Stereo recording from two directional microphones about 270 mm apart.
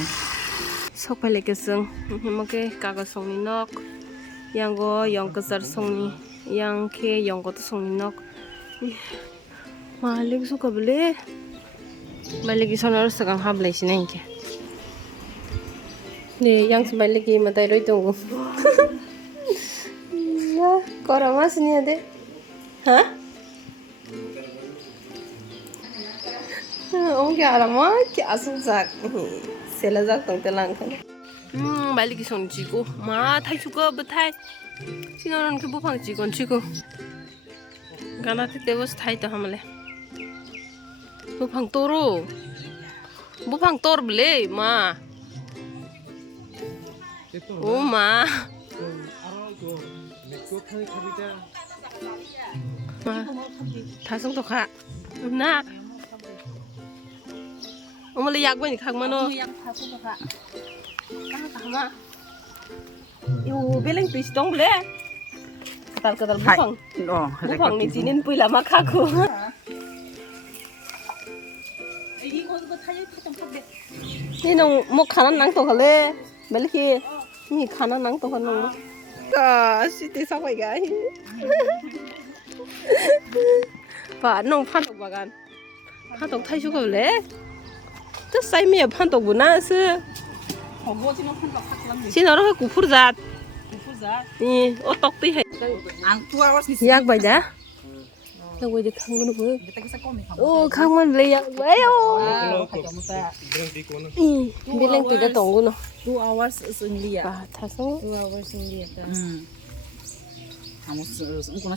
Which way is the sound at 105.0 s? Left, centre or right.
Centre.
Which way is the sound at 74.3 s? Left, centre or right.
Centre.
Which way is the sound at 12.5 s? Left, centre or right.
Centre.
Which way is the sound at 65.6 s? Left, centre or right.
Centre.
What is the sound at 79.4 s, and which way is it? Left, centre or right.
A woman's voice, centre.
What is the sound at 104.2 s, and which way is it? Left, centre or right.
Speech, centre.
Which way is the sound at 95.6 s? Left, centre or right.
Right.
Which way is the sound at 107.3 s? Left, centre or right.
Centre.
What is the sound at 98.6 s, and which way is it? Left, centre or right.
Speech, centre.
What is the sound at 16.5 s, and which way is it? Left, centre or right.
Speech, centre.